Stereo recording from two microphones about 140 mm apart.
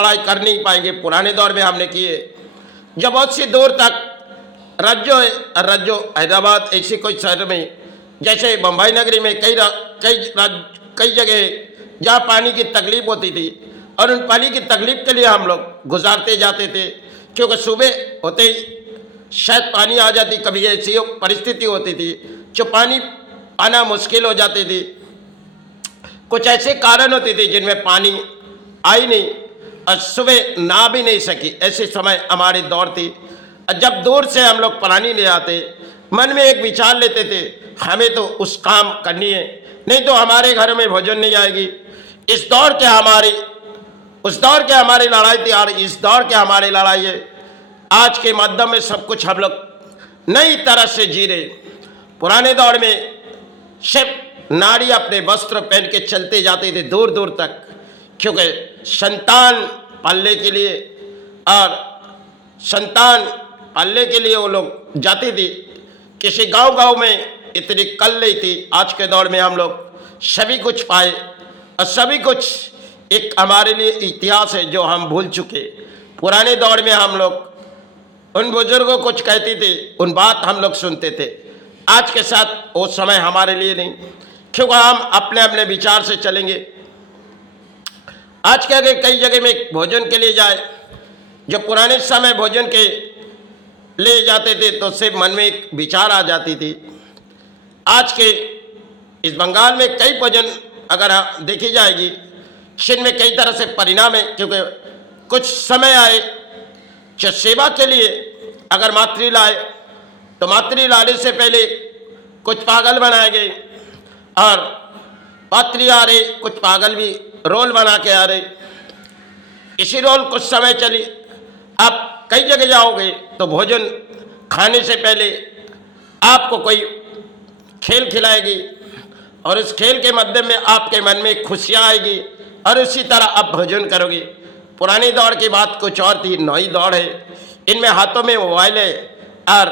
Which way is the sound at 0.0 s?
15° right (ahead or behind).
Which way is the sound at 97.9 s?
15° right (ahead or behind).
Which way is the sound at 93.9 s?
15° right (ahead or behind).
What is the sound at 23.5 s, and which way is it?
A man's voice, 15° right (ahead or behind).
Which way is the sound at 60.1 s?
15° right (ahead or behind).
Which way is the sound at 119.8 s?
15° right (ahead or behind).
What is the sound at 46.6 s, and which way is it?
A man's voice, 20° right (ahead or behind).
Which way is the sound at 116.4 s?
15° right (ahead or behind).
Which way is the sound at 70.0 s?
15° right (ahead or behind).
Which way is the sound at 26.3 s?
15° right (ahead or behind).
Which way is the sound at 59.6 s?
5° right (ahead or behind).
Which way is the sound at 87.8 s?
15° right (ahead or behind).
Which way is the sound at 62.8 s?
15° right (ahead or behind).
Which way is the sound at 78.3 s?
15° right (ahead or behind).